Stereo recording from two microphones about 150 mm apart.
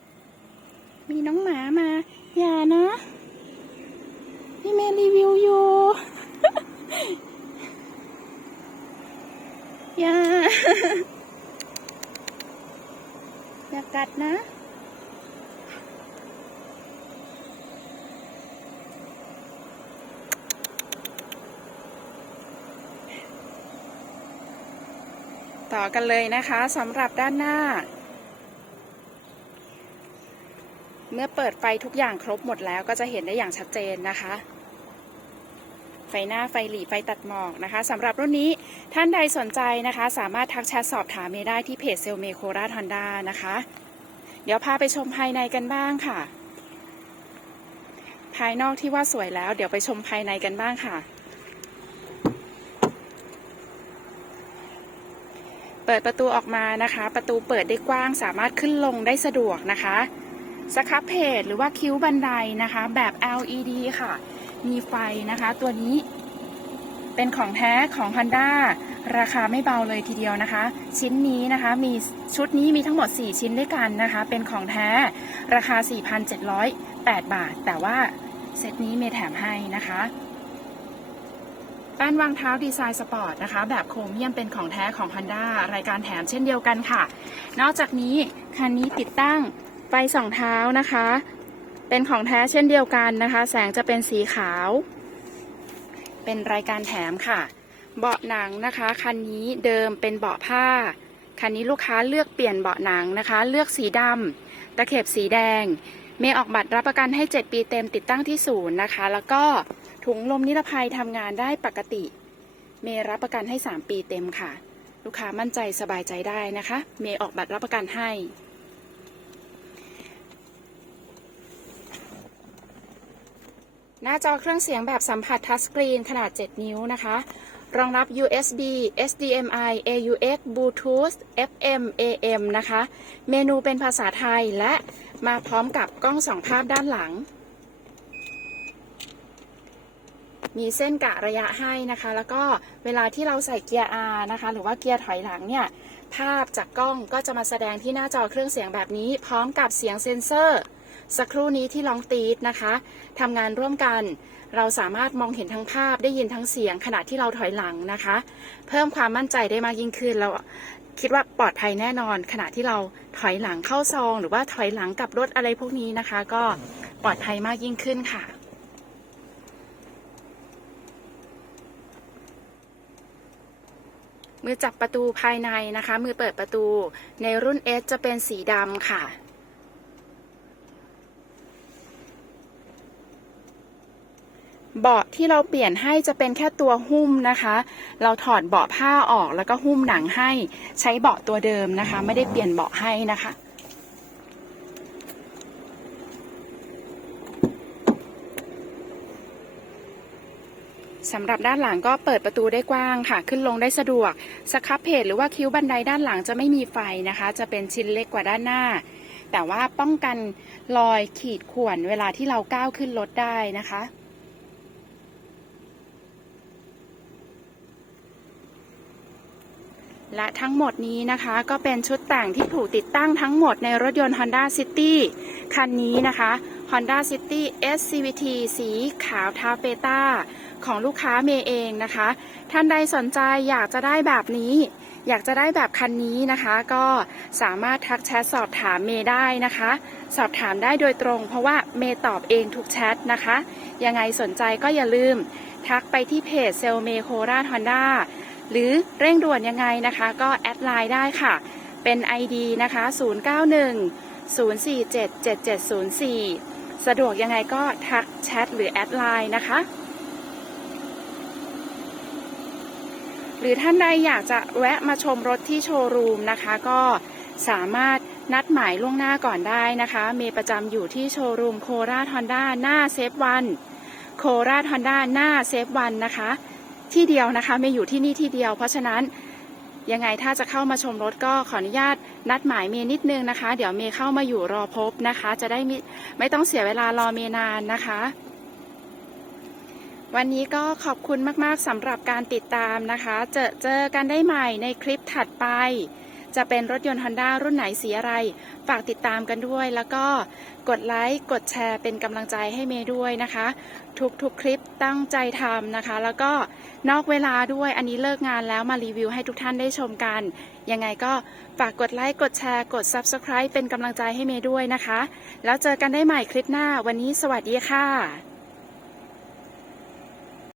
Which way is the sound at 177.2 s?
20° left (ahead or behind).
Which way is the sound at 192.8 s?
20° left (ahead or behind).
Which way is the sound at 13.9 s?
15° right (ahead or behind).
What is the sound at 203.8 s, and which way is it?
Speech, 10° right (ahead or behind).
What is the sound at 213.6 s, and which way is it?
A woman's voice, 15° left (ahead or behind).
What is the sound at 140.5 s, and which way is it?
A woman's voice, 20° right (ahead or behind).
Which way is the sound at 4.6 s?
30° left (ahead or behind).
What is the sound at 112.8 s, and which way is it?
Speech, 10° left (ahead or behind).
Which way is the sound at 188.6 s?
20° left (ahead or behind).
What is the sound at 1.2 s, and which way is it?
A woman's voice, 10° left (ahead or behind).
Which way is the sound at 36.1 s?
5° right (ahead or behind).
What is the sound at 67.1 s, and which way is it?
Speech, 10° left (ahead or behind).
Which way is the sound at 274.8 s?
Centre (ahead or behind).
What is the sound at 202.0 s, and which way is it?
Speech, 15° right (ahead or behind).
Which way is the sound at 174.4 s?
15° left (ahead or behind).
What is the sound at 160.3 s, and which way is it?
Speech, 20° left (ahead or behind).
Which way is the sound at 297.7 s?
Centre (ahead or behind).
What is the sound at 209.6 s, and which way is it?
Speech, 5° left (ahead or behind).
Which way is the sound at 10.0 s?
10° right (ahead or behind).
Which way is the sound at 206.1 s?
Centre (ahead or behind).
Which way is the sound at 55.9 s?
Centre (ahead or behind).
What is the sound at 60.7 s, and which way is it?
A woman's voice, 15° left (ahead or behind).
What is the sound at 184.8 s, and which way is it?
A woman's voice, 30° left (ahead or behind).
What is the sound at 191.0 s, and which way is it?
Speech, centre (ahead or behind).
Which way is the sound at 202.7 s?
5° right (ahead or behind).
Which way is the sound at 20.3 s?
10° right (ahead or behind).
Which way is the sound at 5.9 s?
35° left (ahead or behind).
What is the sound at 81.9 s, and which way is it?
A woman's voice, centre (ahead or behind).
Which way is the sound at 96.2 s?
Centre (ahead or behind).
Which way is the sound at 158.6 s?
5° right (ahead or behind).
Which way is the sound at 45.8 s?
10° right (ahead or behind).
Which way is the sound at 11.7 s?
15° right (ahead or behind).